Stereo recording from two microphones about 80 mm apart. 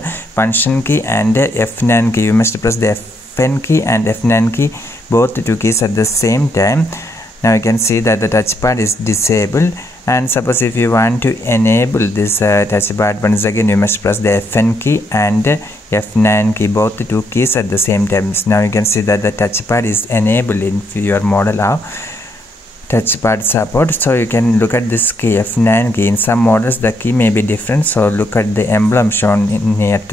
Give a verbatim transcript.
function key and F nine key. You must press the F N key and F nine key, both the two keys at the same time. Now you can see that the touchpad is disabled, and suppose if you want to enable this uh, touchpad, once again you must press the F N key and F nine key, both the two keys at the same time. Now you can see that the touchpad is enabled in your model of touchpad support. So you can look at this key F nine key. In some models the key may be different, so look at the emblem shown in here to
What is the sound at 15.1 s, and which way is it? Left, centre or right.
Speech, left.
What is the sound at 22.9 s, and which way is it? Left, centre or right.
Speech, left.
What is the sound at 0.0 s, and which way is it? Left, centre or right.
Speech, left.